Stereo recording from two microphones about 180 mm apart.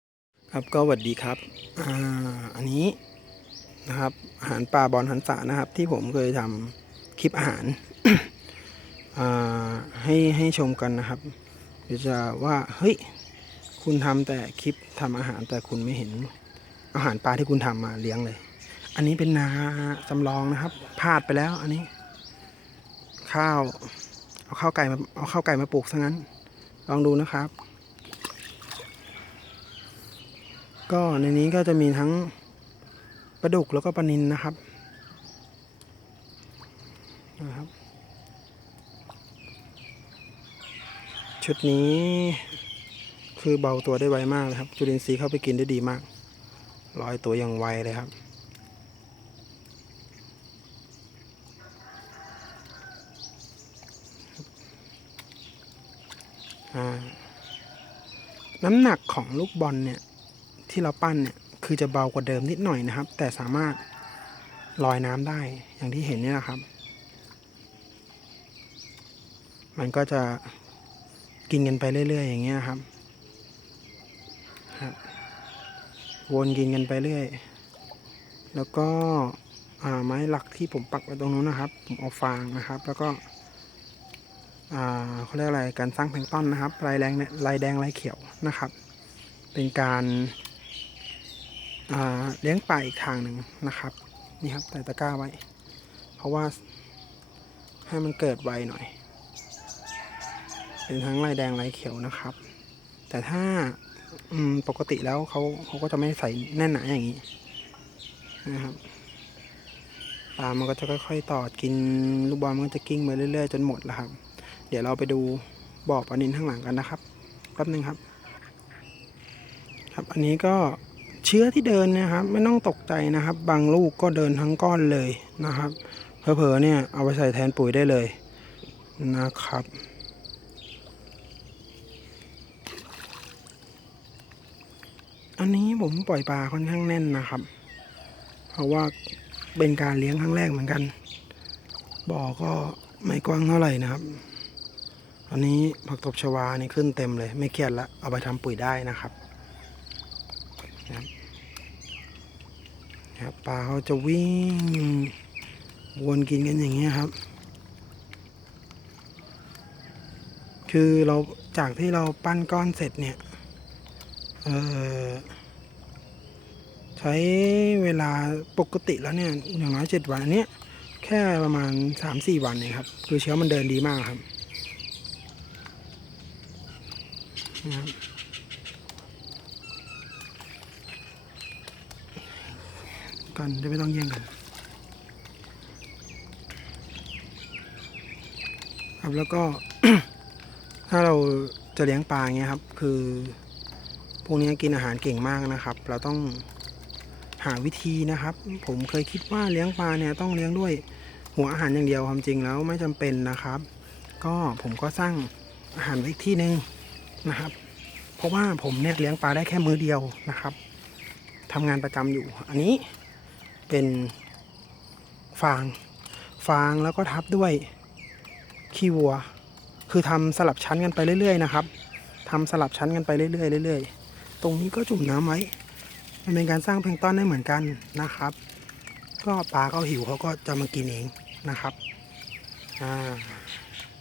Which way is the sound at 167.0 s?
Centre (ahead or behind).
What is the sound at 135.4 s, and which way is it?
Cricket, 10° right (ahead or behind).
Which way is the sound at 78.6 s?
Centre (ahead or behind).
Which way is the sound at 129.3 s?
10° right (ahead or behind).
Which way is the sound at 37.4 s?
Centre (ahead or behind).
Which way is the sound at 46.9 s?
Centre (ahead or behind).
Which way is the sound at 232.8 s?
Centre (ahead or behind).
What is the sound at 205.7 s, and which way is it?
Speech, 5° left (ahead or behind).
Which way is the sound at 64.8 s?
Centre (ahead or behind).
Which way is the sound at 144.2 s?
50° left (ahead or behind).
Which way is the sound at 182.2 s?
30° right (ahead or behind).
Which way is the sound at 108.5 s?
5° left (ahead or behind).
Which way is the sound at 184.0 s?
Centre (ahead or behind).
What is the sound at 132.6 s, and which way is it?
Rowboat, 5° right (ahead or behind).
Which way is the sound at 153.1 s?
Centre (ahead or behind).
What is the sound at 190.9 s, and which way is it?
Speech, centre (ahead or behind).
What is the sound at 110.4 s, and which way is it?
Speech, 5° left (ahead or behind).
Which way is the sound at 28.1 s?
10° right (ahead or behind).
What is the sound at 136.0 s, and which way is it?
Speech, 5° right (ahead or behind).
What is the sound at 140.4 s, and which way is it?
Speech, 5° right (ahead or behind).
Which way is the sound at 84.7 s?
Centre (ahead or behind).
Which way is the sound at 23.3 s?
5° right (ahead or behind).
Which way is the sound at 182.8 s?
10° right (ahead or behind).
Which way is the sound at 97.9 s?
5° right (ahead or behind).